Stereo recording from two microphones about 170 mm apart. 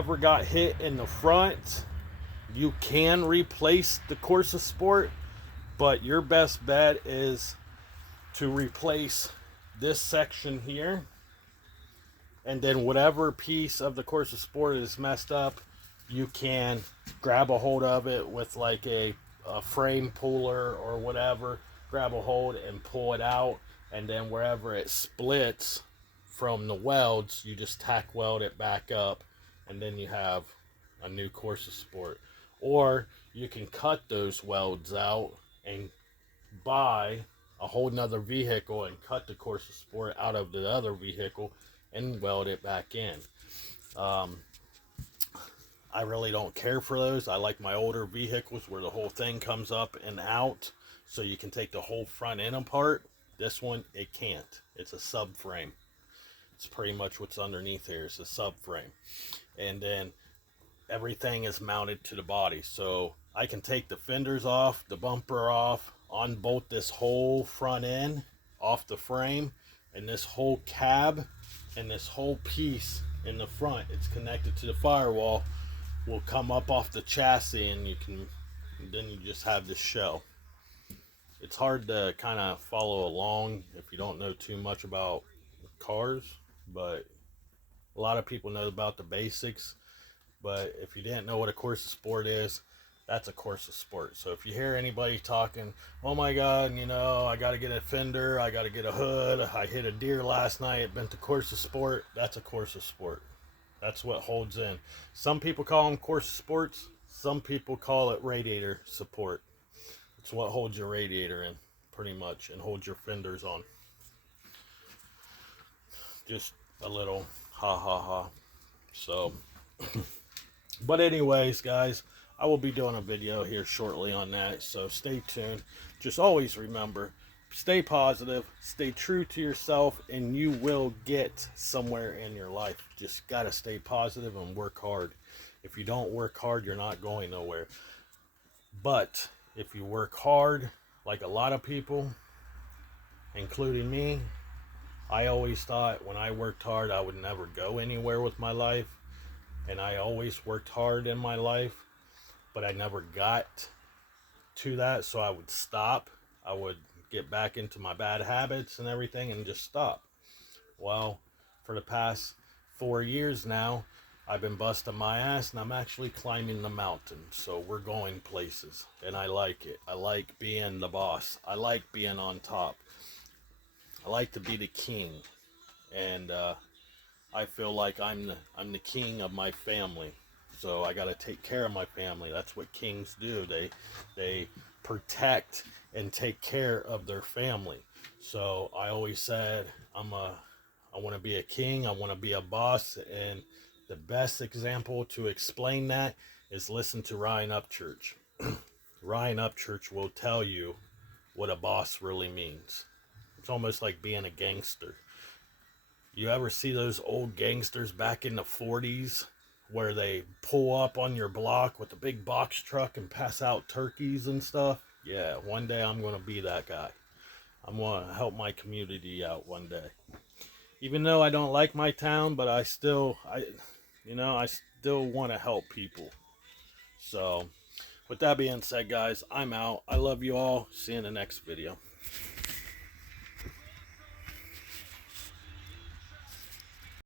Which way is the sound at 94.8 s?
20° right (ahead or behind).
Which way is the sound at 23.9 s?
30° right (ahead or behind).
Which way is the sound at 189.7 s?
25° right (ahead or behind).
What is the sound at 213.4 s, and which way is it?
Speech, 20° right (ahead or behind).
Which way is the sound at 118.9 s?
30° right (ahead or behind).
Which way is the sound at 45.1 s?
25° right (ahead or behind).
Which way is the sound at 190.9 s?
20° right (ahead or behind).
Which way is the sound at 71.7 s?
25° right (ahead or behind).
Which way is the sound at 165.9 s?
25° right (ahead or behind).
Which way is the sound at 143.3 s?
20° right (ahead or behind).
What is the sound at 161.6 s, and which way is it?
Speech, 20° right (ahead or behind).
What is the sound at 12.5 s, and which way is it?
Speech, 25° right (ahead or behind).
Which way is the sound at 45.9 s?
20° right (ahead or behind).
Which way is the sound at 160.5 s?
20° right (ahead or behind).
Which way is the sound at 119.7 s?
35° right (ahead or behind).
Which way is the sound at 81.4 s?
20° right (ahead or behind).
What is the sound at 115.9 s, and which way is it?
Speech, 25° right (ahead or behind).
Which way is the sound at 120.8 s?
15° right (ahead or behind).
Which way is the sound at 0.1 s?
20° right (ahead or behind).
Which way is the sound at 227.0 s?
20° right (ahead or behind).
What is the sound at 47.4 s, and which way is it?
Speech, 20° right (ahead or behind).